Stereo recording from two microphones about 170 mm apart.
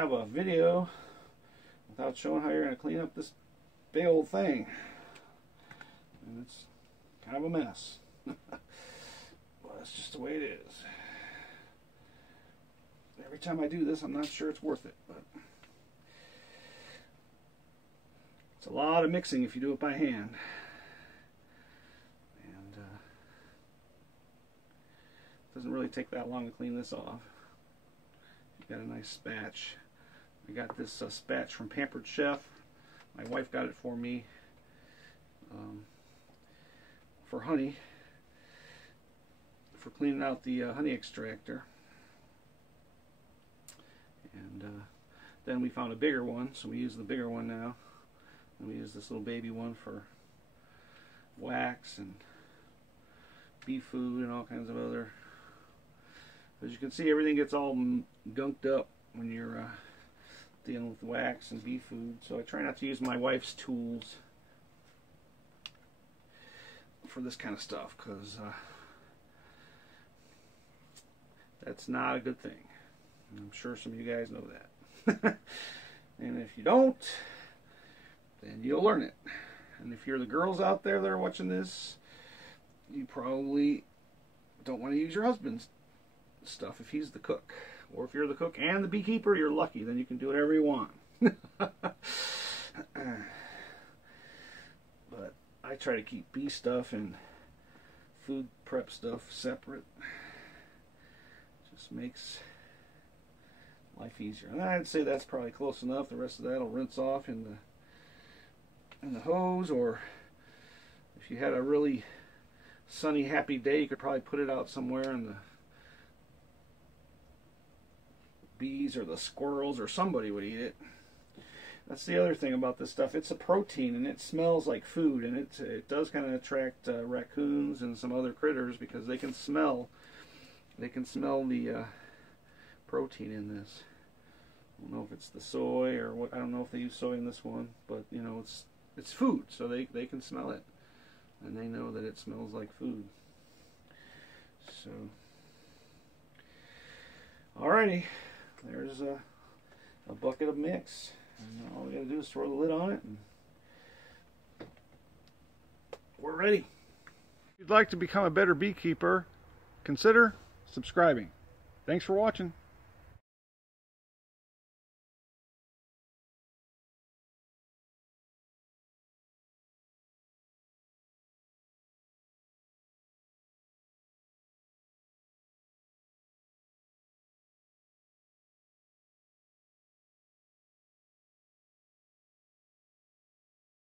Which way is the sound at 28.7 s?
15° right (ahead or behind).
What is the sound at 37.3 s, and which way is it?
Speech, 5° right (ahead or behind).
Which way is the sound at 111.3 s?
5° right (ahead or behind).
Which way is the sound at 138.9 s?
10° right (ahead or behind).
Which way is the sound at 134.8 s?
15° right (ahead or behind).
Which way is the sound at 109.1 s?
Centre (ahead or behind).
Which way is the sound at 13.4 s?
20° right (ahead or behind).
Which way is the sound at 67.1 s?
5° right (ahead or behind).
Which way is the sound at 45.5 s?
15° right (ahead or behind).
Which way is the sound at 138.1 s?
15° right (ahead or behind).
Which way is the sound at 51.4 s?
15° right (ahead or behind).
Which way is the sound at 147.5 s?
15° right (ahead or behind).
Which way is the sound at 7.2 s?
25° right (ahead or behind).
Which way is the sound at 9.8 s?
25° right (ahead or behind).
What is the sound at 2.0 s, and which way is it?
Speech, 25° right (ahead or behind).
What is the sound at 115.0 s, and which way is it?
Speech, 10° right (ahead or behind).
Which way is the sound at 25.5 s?
15° right (ahead or behind).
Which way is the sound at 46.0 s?
15° right (ahead or behind).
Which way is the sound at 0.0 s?
25° right (ahead or behind).